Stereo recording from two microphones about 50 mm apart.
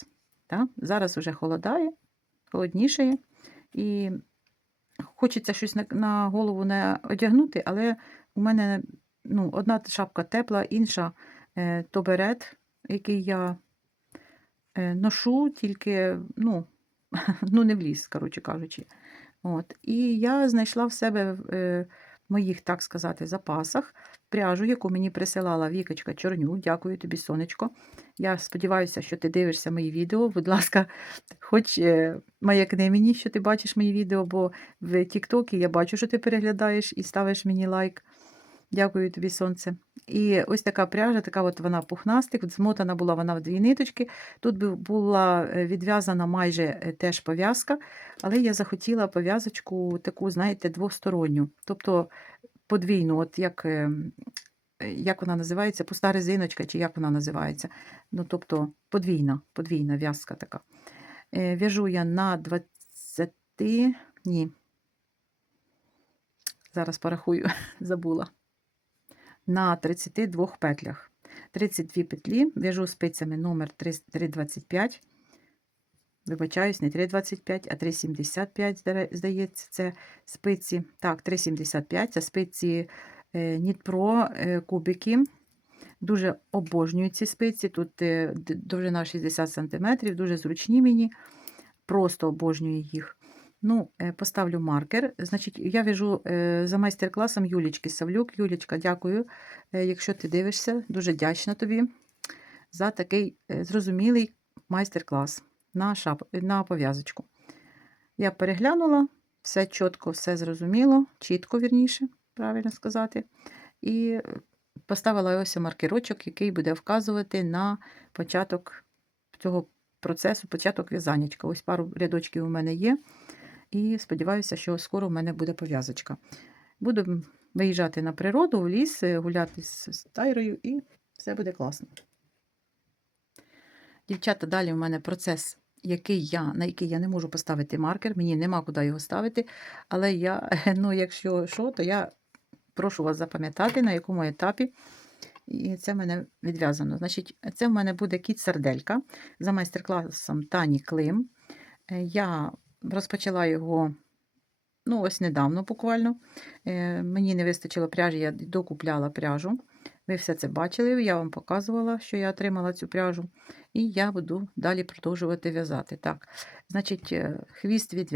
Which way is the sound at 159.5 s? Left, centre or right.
Right.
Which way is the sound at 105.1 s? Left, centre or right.
Right.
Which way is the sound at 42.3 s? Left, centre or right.
Right.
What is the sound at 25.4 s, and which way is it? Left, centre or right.
Speech, right.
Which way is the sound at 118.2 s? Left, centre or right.
Right.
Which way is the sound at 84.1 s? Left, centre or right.
Right.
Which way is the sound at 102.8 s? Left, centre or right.
Right.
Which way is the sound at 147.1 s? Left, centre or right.
Centre.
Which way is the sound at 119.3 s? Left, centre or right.
Right.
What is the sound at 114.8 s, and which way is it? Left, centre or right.
Speech, right.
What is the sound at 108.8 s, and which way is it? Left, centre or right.
Speech, right.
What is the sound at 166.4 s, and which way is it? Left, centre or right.
Speech, right.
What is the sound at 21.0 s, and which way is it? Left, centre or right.
Speech, right.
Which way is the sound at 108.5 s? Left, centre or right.
Right.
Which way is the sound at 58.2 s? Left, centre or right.
Right.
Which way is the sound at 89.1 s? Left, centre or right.
Right.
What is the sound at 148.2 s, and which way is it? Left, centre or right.
Speech, right.